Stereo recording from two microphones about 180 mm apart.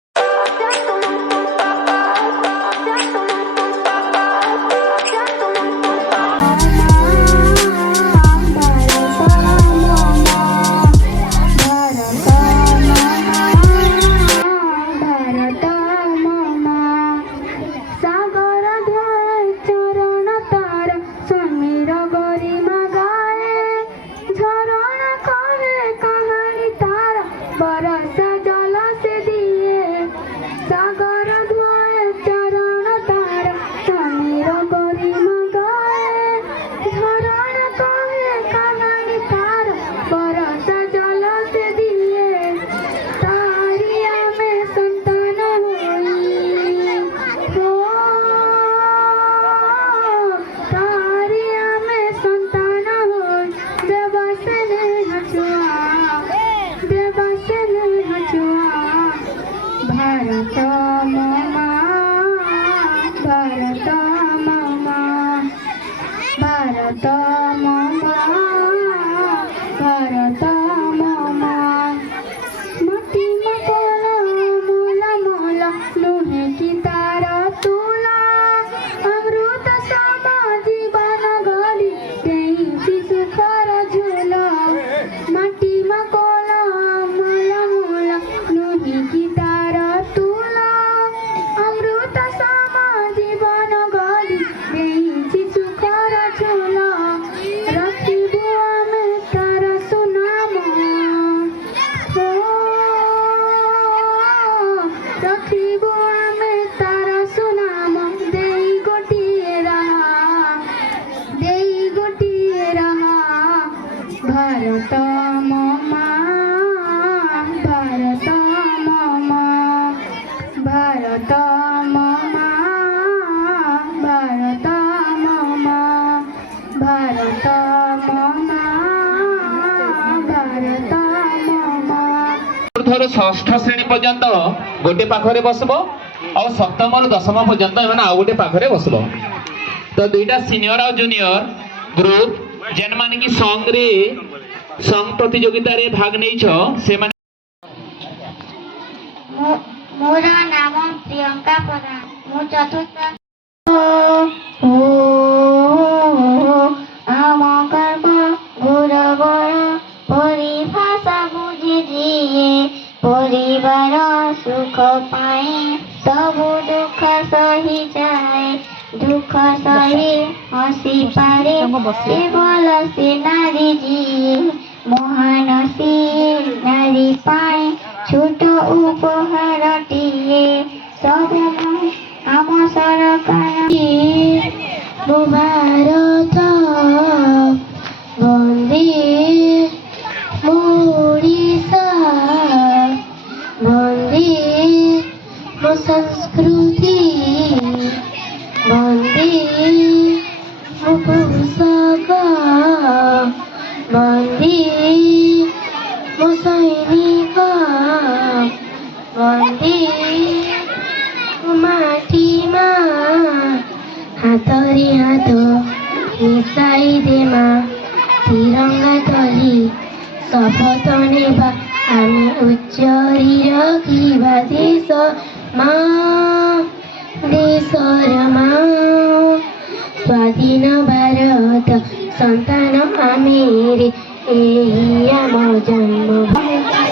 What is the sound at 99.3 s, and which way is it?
Music, 55° left (ahead or behind).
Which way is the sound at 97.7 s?
35° left (ahead or behind).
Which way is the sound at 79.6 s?
55° left (ahead or behind).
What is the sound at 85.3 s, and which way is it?
Child singing, 50° left (ahead or behind).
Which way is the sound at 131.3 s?
50° left (ahead or behind).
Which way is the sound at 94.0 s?
55° left (ahead or behind).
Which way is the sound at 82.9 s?
50° left (ahead or behind).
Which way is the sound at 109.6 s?
55° left (ahead or behind).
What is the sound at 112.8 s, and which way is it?
Music, 50° left (ahead or behind).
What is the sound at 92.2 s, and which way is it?
Child singing, 55° left (ahead or behind).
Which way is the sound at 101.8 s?
65° left (ahead or behind).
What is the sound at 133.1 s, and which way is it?
Music, 85° left.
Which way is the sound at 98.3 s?
55° left (ahead or behind).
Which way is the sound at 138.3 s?
45° right (ahead or behind).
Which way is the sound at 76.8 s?
60° left (ahead or behind).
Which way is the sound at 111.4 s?
50° left (ahead or behind).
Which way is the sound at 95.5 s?
55° left (ahead or behind).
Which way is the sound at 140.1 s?
30° left (ahead or behind).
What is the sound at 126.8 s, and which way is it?
Children playing, 65° left (ahead or behind).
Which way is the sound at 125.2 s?
70° left (ahead or behind).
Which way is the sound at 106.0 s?
55° left (ahead or behind).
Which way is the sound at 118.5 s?
55° left (ahead or behind).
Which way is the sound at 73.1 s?
35° left (ahead or behind).